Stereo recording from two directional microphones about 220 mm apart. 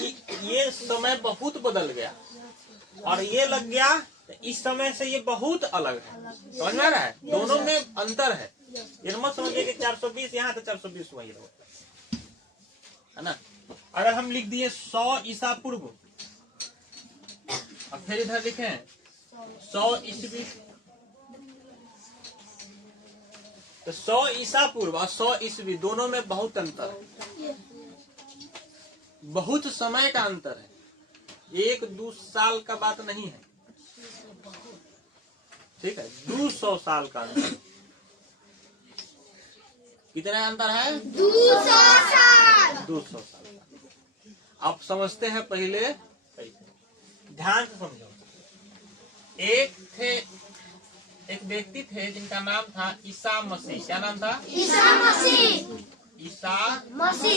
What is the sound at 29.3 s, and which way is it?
Speech, 20° right (ahead or behind).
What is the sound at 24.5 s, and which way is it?
Speech, 15° right (ahead or behind).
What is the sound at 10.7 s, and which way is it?
A man's voice, 15° right (ahead or behind).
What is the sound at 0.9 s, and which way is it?
A man's voice, 15° right (ahead or behind).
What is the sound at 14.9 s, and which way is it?
A man's voice, 15° right (ahead or behind).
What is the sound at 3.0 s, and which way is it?
A man's voice, 10° right (ahead or behind).